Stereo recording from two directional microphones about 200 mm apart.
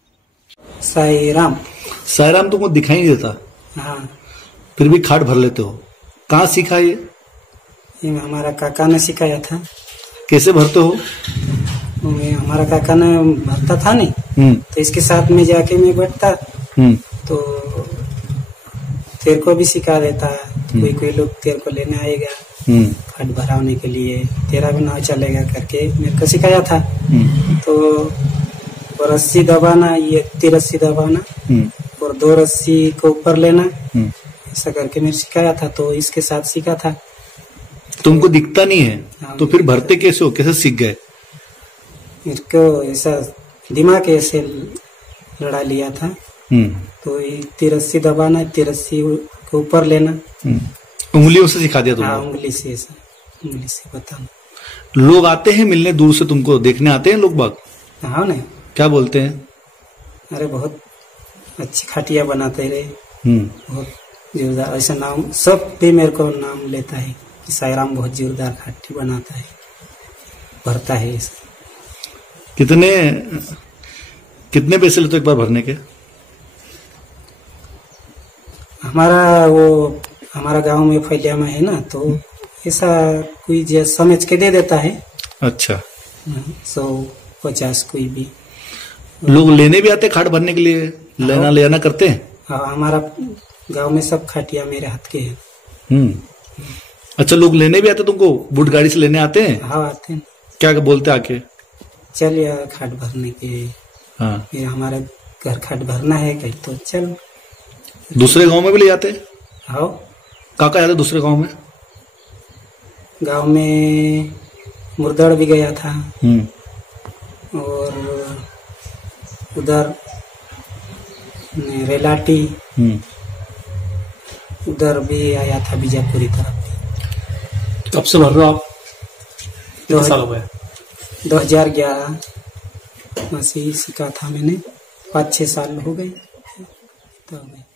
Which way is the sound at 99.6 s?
15° left (ahead or behind).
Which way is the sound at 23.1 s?
15° left (ahead or behind).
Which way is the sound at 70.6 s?
15° left (ahead or behind).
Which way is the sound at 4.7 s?
30° left (ahead or behind).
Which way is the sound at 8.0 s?
15° left (ahead or behind).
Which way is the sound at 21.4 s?
15° left (ahead or behind).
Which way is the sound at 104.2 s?
25° left (ahead or behind).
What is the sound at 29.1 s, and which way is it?
Speech, 15° left (ahead or behind).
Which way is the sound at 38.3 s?
30° left (ahead or behind).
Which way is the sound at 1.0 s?
15° left (ahead or behind).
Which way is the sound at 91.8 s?
30° left (ahead or behind).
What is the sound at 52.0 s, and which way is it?
A man's voice, 15° left (ahead or behind).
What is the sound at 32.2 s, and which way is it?
Speech, 15° left (ahead or behind).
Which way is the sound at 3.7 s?
15° left (ahead or behind).